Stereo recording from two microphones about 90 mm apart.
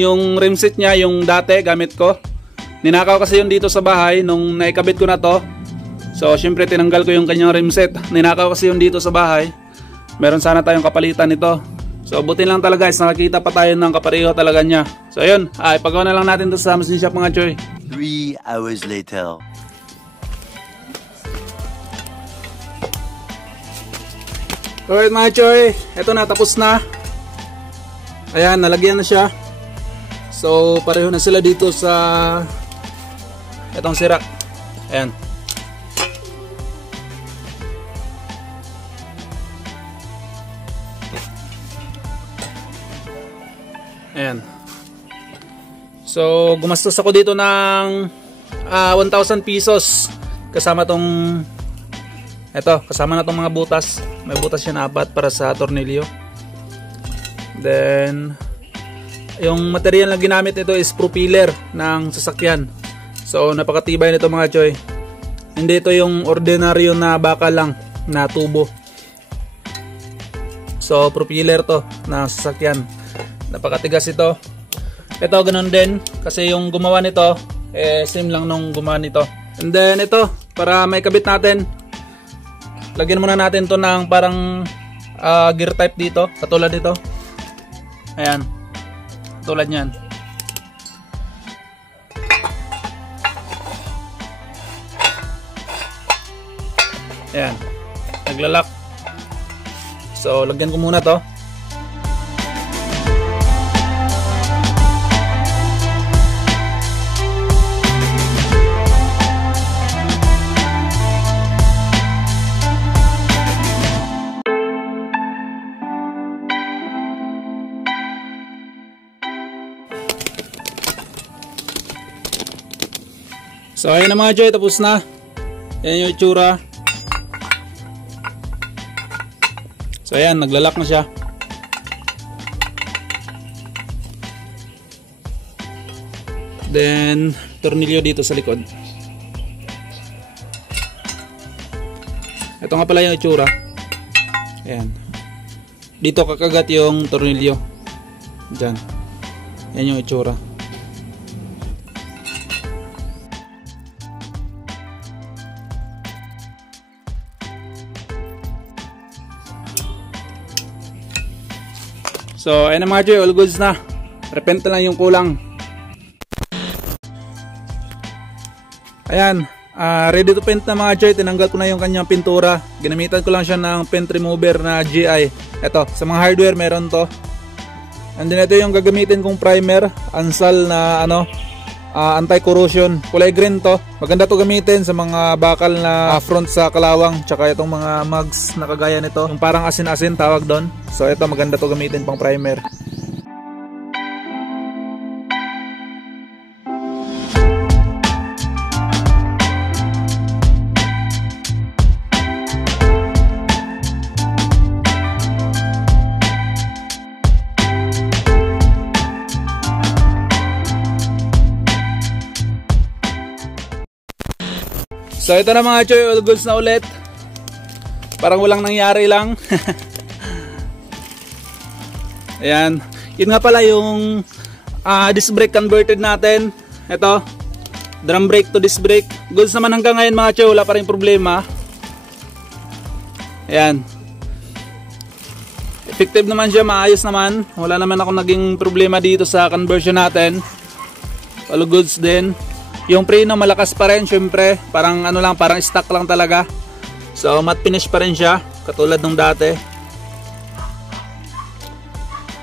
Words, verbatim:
Yung rim set niya, yung dati gamit ko, ninakaw kasi yun dito sa bahay nung naikabit ko na to. So syempre tinanggal ko yung kanyang rim set. Ninakaw kasi yun dito sa bahay. Meron sana tayong kapalitan nito. So buti lang talaga guys, nakakita pa tayo ng kapareho talaga niya. So yun, ay ipagawa na lang natin to sa machine shop mga choy. three hours later. Alright mga choy, eto na, tapos na. Ayan, nalagyan na siya. So pareho na sila dito sa etong sira. Ayan. Ayan. So gumastos ako dito ng uh, one thousand pesos kasama tong eto, kasama na tong mga butas. May butas yan apat para sa tornilyo. Then yung material na ginamit nito is propeller ng sasakyan. So napakatibay nito mga choy. Hindi ito yung ordinaryo na baka lang na tubo. So propeller to na sasakyan. Napakatigas ito. Ito ganoon din kasi yung gumawa nito eh same lang nung gumawa nito. And then ito, para may kabit natin, lagyan muna natin to ng parang uh, gear type dito, katulad dito. Ayan. Tulad niyan. Ayan. Naglalak. So lagyan ko muna to. So ayun na mga choy, tapos na. Yan yung itsura. So ayan, naglalak na siya. Then tornilyo dito sa likod. Ito nga pala yung itsura. Ayan. Dito kakagat yung tornilyo. Diyan. Yan yung itsura. So ayun na mga choy, all goods na. Repent na lang yung kulang. Ayan, uh, ready to paint na mga choy. Tinanggal ko na yung kanyang pintura. Ginamitan ko lang siya ng paint remover na G I. Ito, sa mga hardware meron to. And then ito yung gagamitin kong primer, Ansal na ano, uh, anti-corrosion. Kulay green to. Maganda to gamitin sa mga bakal na uh, front sa kalawang. Tsaka itong mga mugs na kagaya nito, yung parang asin-asin tawag doon. So ito, maganda to gamitin pang primer. So ito na mga choy, all goods na ulit. Parang walang nangyari lang. Ayan. Yun nga pala yung uh, disc brake converted natin. Ito, drum brake to disc brake. Goods naman hanggang ngayon mga choy, wala pa rin problema. Ayan. Effective naman siya, maayos naman. Wala naman ako naging problema dito sa conversion natin. All goods din. Yung preno malakas pa rin syempre. Parang ano lang, parang stock lang talaga. So matte finish pa rin siya, katulad nung dati.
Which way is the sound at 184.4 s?
30° right (ahead or behind).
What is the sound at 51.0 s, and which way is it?
Music, 35° right (ahead or behind).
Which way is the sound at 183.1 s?
25° right (ahead or behind).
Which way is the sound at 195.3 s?
Centre (ahead or behind).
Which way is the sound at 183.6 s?
20° right (ahead or behind).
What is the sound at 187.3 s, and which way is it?
Music, 35° right (ahead or behind).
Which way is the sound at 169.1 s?
35° right (ahead or behind).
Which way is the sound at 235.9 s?
10° right (ahead or behind).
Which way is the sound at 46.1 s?
5° right (ahead or behind).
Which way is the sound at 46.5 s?
20° right (ahead or behind).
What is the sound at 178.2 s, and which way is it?
Speech, 30° right (ahead or behind).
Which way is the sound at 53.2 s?
5° right (ahead or behind).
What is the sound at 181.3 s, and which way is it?
Music, centre (ahead or behind).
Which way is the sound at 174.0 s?
5° right (ahead or behind).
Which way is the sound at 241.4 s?
10° right (ahead or behind).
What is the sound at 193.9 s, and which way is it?
Music, centre (ahead or behind).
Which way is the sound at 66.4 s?
35° right (ahead or behind).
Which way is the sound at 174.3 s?
20° right (ahead or behind).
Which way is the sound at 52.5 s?
15° right (ahead or behind).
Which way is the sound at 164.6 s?
35° right (ahead or behind).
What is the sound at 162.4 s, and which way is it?
Speech, 5° right (ahead or behind).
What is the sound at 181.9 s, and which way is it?
Speech, 25° right (ahead or behind).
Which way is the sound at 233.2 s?
5° right (ahead or behind).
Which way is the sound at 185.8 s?
25° right (ahead or behind).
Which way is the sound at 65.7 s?
20° right (ahead or behind).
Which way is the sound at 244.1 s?
30° right (ahead or behind).